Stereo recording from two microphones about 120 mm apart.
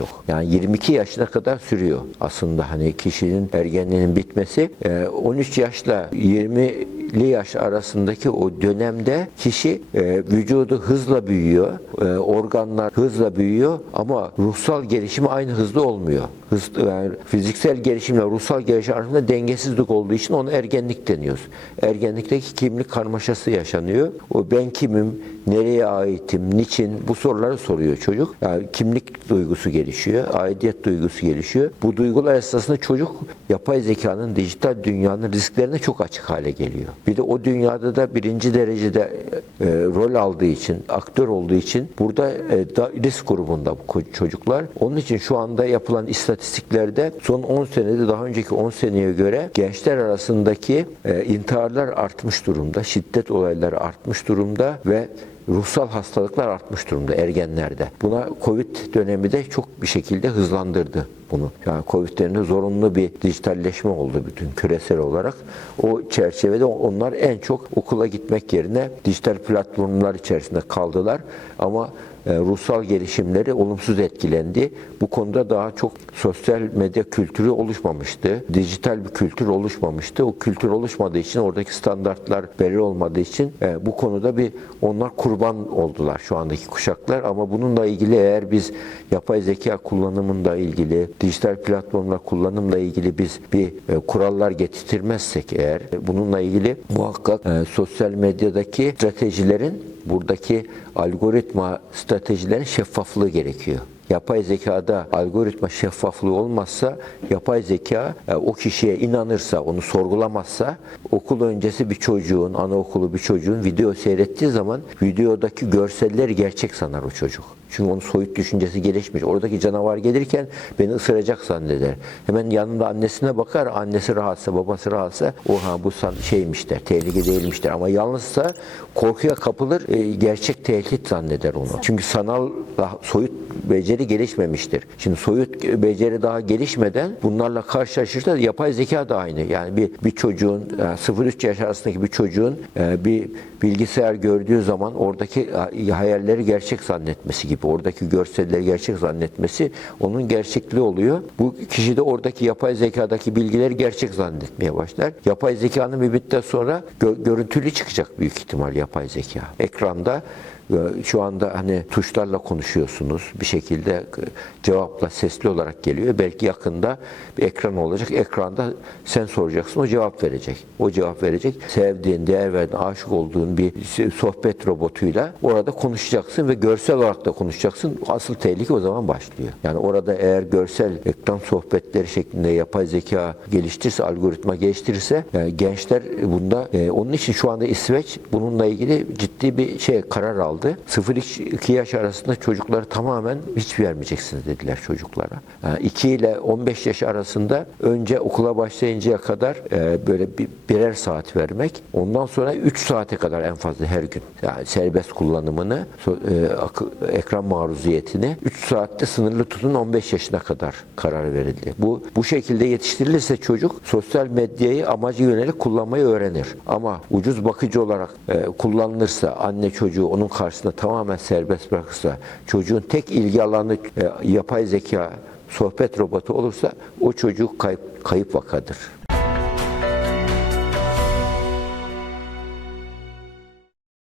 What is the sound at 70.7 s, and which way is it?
Speech, 15° right (ahead or behind).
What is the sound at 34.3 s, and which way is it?
Speech, 50° right (ahead or behind).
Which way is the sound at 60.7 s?
35° right (ahead or behind).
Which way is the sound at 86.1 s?
30° right (ahead or behind).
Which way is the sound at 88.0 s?
25° right (ahead or behind).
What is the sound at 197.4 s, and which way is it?
Speech, 40° right (ahead or behind).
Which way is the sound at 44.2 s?
35° right (ahead or behind).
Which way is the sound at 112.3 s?
25° right (ahead or behind).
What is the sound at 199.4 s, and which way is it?
Speech, 40° right (ahead or behind).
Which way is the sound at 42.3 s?
40° right (ahead or behind).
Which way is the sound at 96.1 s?
25° right (ahead or behind).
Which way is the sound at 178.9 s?
30° right (ahead or behind).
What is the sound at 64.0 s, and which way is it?
Speech, 40° right (ahead or behind).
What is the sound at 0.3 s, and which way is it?
Speech, 40° right (ahead or behind).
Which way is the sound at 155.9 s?
35° right (ahead or behind).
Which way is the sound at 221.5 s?
30° right (ahead or behind).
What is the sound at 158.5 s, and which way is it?
Speech, 35° right (ahead or behind).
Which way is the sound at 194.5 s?
35° right (ahead or behind).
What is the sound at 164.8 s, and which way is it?
Speech, 25° right (ahead or behind).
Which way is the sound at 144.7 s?
20° right (ahead or behind).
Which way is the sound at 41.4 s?
50° right (ahead or behind).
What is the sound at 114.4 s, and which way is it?
Speech, 55° right (ahead or behind).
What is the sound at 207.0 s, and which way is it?
Speech, 40° right (ahead or behind).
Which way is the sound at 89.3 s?
45° right (ahead or behind).